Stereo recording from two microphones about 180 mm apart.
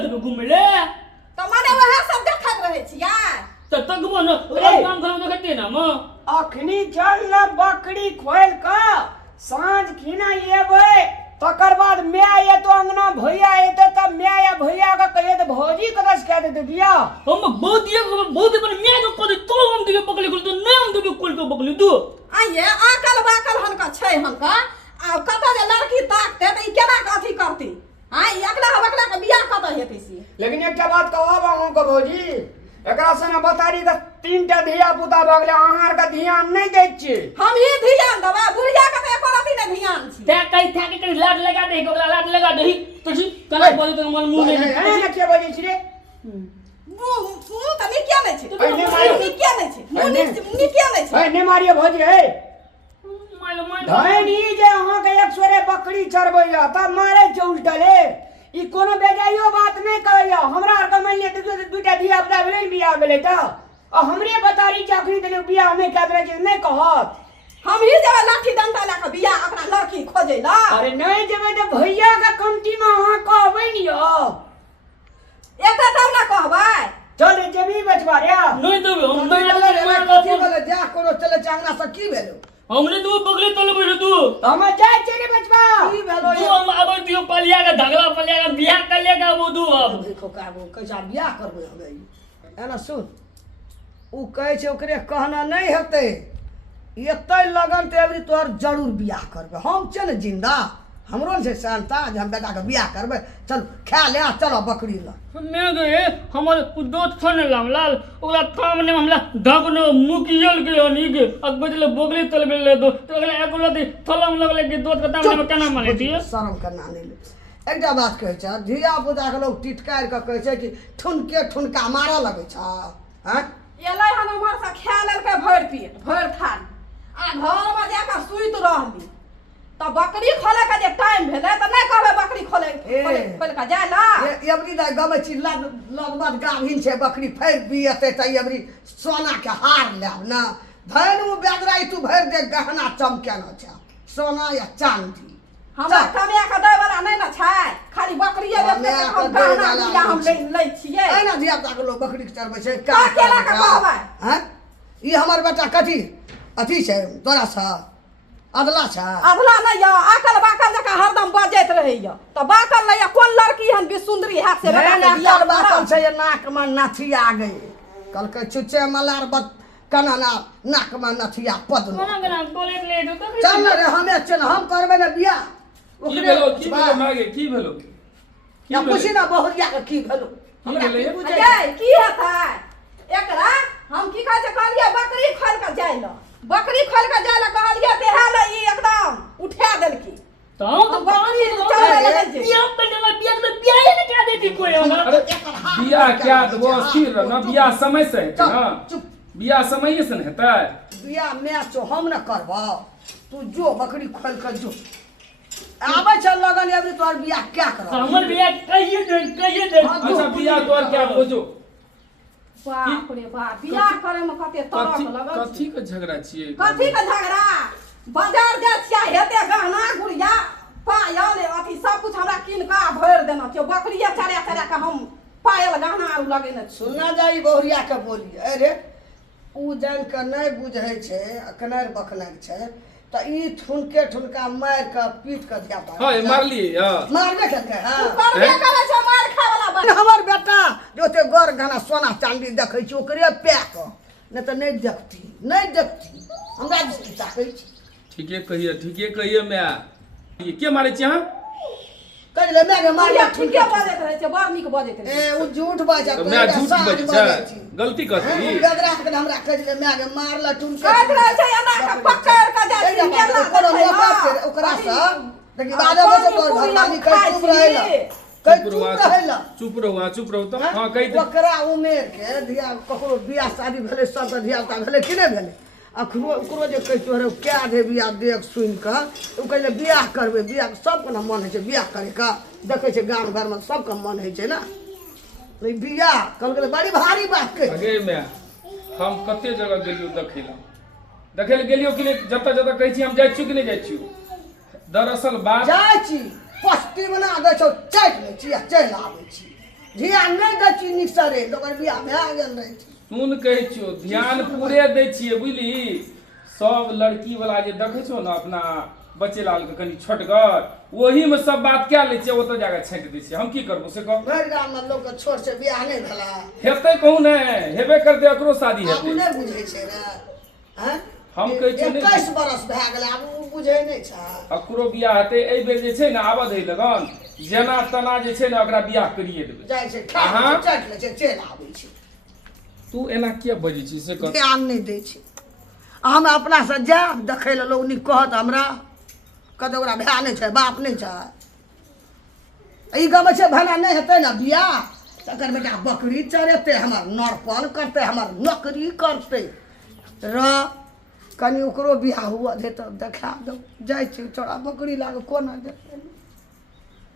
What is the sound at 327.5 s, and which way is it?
A man's voice, 15° left (ahead or behind).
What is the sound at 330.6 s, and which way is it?
A woman's voice, 30° left (ahead or behind).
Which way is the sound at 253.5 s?
10° right (ahead or behind).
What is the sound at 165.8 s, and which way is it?
A woman's voice, 20° left (ahead or behind).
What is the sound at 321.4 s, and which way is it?
A man's voice, 10° left (ahead or behind).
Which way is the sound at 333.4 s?
20° right (ahead or behind).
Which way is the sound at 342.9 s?
15° left (ahead or behind).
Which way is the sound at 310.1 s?
15° left (ahead or behind).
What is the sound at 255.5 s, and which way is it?
Speech, 20° left (ahead or behind).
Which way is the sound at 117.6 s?
20° left (ahead or behind).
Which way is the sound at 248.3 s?
Centre (ahead or behind).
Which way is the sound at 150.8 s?
10° right (ahead or behind).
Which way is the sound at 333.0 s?
15° right (ahead or behind).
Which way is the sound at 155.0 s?
20° left (ahead or behind).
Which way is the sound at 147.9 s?
5° right (ahead or behind).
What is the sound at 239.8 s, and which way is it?
A man's voice, 10° left (ahead or behind).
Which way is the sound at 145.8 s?
10° right (ahead or behind).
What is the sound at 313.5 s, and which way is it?
A man's voice, 10° left (ahead or behind).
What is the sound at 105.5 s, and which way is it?
Speech, centre (ahead or behind).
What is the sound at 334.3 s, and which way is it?
A man's voice, 5° left (ahead or behind).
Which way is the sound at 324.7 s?
15° left (ahead or behind).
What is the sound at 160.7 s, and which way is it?
A woman's voice, centre (ahead or behind).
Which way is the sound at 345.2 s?
55° left (ahead or behind).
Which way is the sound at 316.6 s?
10° left (ahead or behind).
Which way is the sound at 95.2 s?
10° left (ahead or behind).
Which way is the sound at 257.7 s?
Centre (ahead or behind).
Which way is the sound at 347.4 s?
15° left (ahead or behind).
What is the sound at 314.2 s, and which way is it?
Speech, 25° left (ahead or behind).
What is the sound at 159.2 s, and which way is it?
Speech, 25° right (ahead or behind).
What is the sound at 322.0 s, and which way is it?
Speech, 25° left (ahead or behind).